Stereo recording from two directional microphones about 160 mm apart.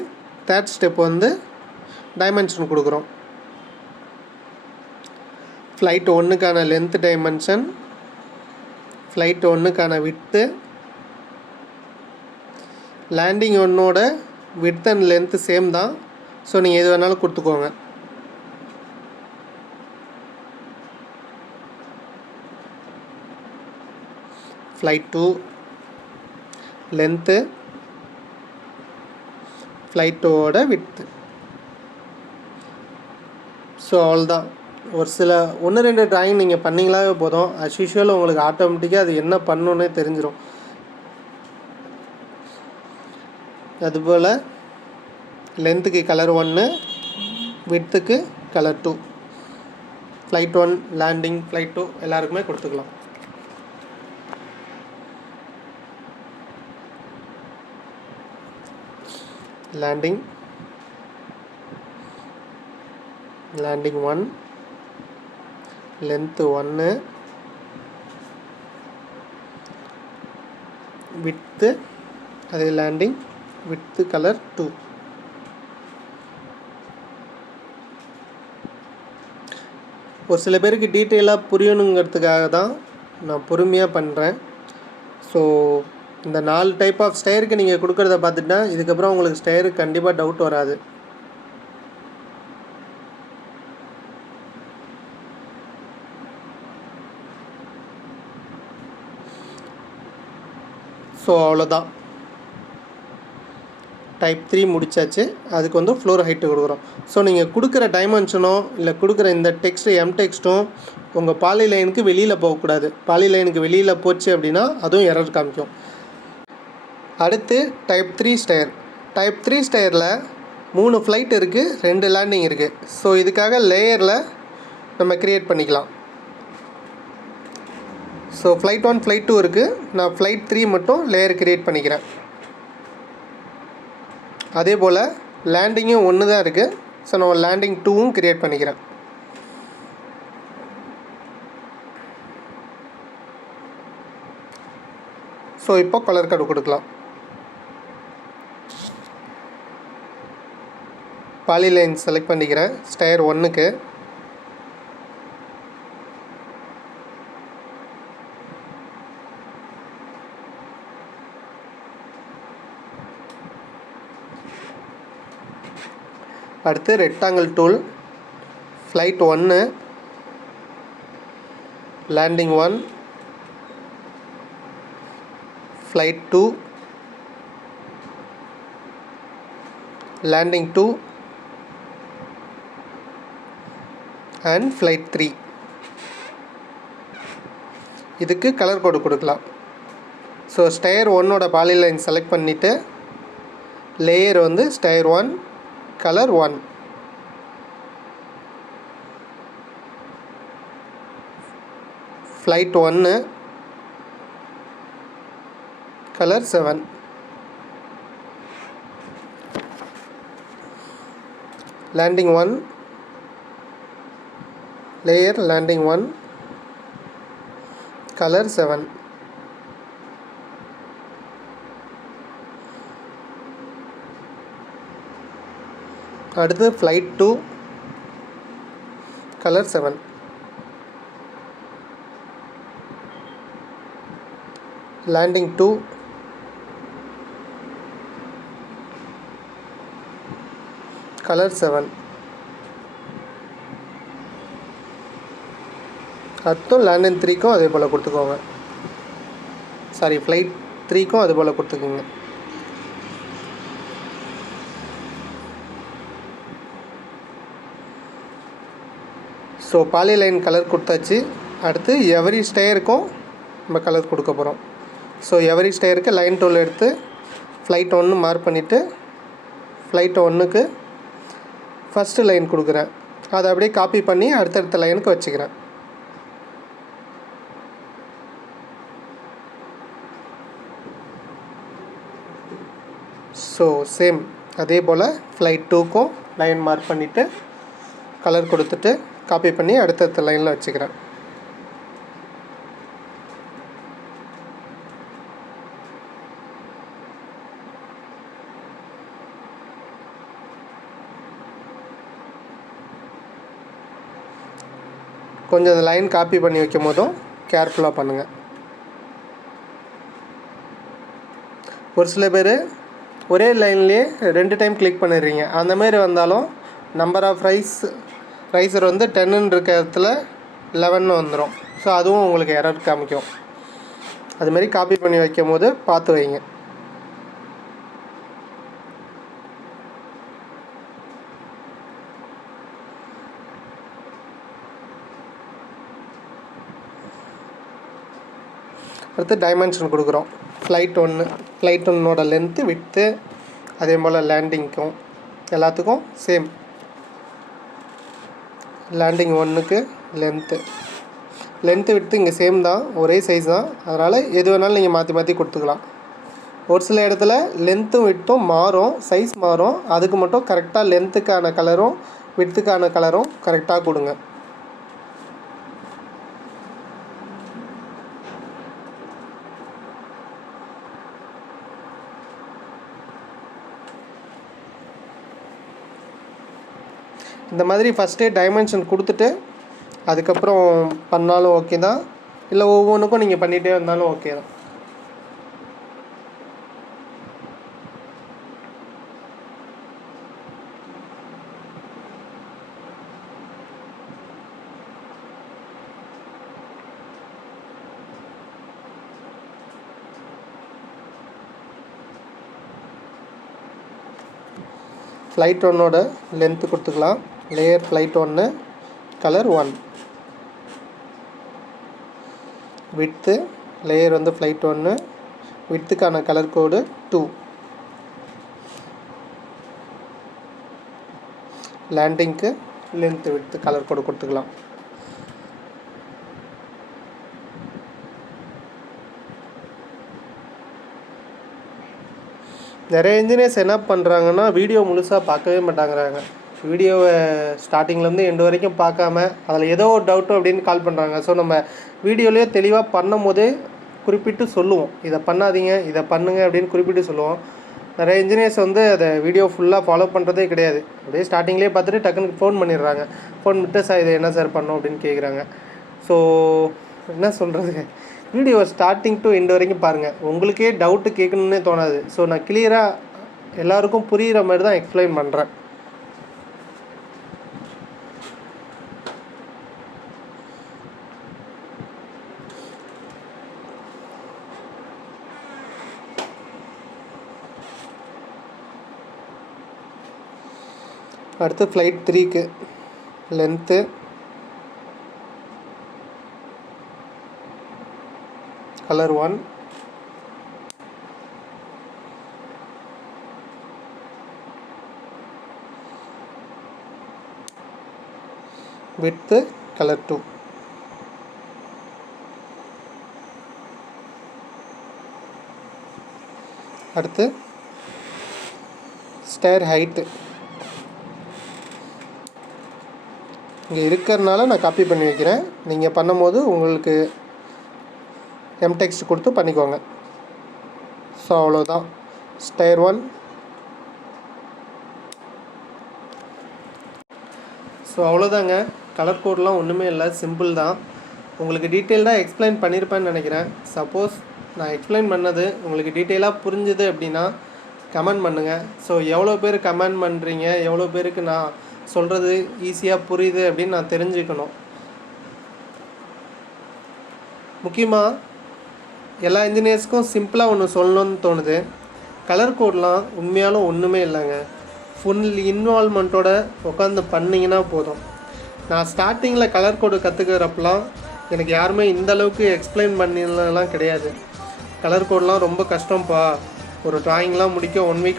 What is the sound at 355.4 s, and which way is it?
A woman's voice, 20° right (ahead or behind).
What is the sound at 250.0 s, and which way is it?
Speech, 25° right (ahead or behind).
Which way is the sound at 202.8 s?
25° right (ahead or behind).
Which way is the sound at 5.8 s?
25° right (ahead or behind).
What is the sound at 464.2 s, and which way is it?
Speech, 15° left (ahead or behind).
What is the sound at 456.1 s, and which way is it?
Speech, 10° right (ahead or behind).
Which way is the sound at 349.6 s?
20° right (ahead or behind).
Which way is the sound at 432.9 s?
5° left (ahead or behind).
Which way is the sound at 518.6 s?
20° right (ahead or behind).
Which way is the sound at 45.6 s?
25° right (ahead or behind).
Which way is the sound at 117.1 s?
25° right (ahead or behind).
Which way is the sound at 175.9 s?
20° right (ahead or behind).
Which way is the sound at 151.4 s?
25° right (ahead or behind).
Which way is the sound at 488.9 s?
20° right (ahead or behind).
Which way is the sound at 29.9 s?
25° right (ahead or behind).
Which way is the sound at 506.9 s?
25° right (ahead or behind).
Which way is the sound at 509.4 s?
25° right (ahead or behind).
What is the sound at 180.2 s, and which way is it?
Speech, 25° right (ahead or behind).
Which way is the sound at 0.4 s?
25° right (ahead or behind).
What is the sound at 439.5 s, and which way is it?
Speech, 10° left (ahead or behind).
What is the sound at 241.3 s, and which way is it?
Speech, 20° right (ahead or behind).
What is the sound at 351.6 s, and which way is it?
Speech, 50° right (ahead or behind).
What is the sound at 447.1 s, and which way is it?
Speech, 10° right (ahead or behind).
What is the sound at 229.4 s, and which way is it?
A woman's voice, 20° right (ahead or behind).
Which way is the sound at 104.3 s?
25° right (ahead or behind).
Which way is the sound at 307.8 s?
20° right (ahead or behind).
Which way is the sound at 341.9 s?
20° right (ahead or behind).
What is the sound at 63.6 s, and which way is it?
Speech, 25° right (ahead or behind).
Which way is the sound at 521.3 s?
25° right (ahead or behind).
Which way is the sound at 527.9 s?
35° right (ahead or behind).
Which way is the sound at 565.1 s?
40° right (ahead or behind).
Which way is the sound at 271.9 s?
20° right (ahead or behind).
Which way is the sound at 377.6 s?
20° right (ahead or behind).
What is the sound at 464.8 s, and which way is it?
Speech, 10° right (ahead or behind).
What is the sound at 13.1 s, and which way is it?
Speech, 25° right (ahead or behind).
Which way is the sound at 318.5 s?
30° right (ahead or behind).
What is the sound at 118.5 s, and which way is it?
Speech, 30° right (ahead or behind).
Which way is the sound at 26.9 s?
30° right (ahead or behind).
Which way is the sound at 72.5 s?
30° right (ahead or behind).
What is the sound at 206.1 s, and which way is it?
A woman's voice, 25° right (ahead or behind).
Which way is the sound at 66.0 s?
25° right (ahead or behind).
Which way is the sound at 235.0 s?
20° right (ahead or behind).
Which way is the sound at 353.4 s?
25° right (ahead or behind).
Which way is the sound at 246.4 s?
20° right (ahead or behind).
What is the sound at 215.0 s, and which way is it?
Speech, 20° right (ahead or behind).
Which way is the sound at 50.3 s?
20° right (ahead or behind).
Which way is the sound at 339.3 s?
20° right (ahead or behind).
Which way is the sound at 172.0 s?
25° right (ahead or behind).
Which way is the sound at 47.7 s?
25° right (ahead or behind).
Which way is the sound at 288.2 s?
25° right (ahead or behind).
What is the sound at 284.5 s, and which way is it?
A woman's voice, 25° right (ahead or behind).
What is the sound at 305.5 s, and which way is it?
A woman's voice, 25° right (ahead or behind).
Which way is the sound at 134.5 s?
20° right (ahead or behind).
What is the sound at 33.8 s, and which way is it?
A man's voice, 25° right (ahead or behind).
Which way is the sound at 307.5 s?
20° right (ahead or behind).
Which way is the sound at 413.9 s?
40° right (ahead or behind).